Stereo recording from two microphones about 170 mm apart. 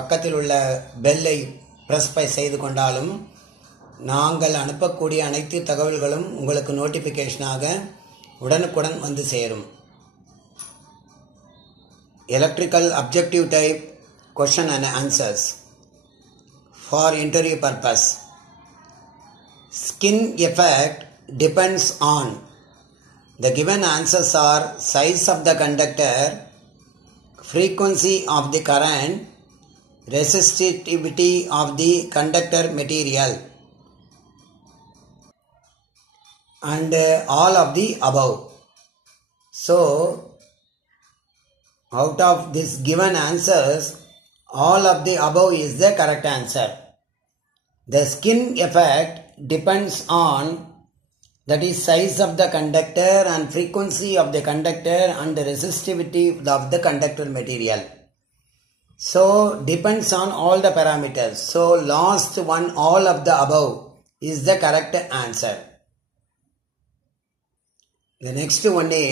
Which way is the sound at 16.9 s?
30° right (ahead or behind).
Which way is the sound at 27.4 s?
30° right (ahead or behind).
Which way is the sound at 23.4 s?
30° right (ahead or behind).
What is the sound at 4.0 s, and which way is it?
A man's voice, 30° right (ahead or behind).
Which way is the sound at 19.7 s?
30° right (ahead or behind).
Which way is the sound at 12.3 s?
35° right (ahead or behind).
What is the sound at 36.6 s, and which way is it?
Speech, 30° right (ahead or behind).